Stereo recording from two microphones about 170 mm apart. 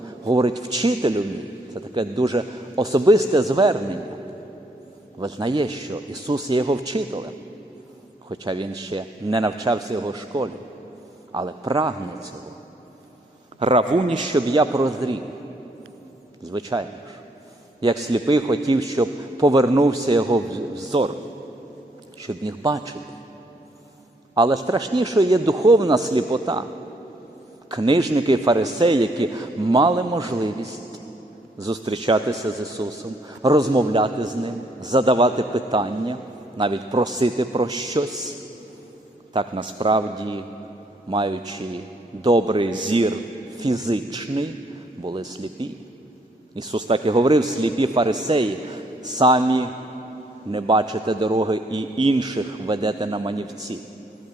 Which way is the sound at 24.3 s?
25° right (ahead or behind).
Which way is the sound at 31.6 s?
30° right (ahead or behind).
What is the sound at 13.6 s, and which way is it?
A man's voice, 35° right (ahead or behind).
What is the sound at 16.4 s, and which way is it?
A man's voice, 20° right (ahead or behind).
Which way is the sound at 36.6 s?
25° right (ahead or behind).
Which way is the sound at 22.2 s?
25° right (ahead or behind).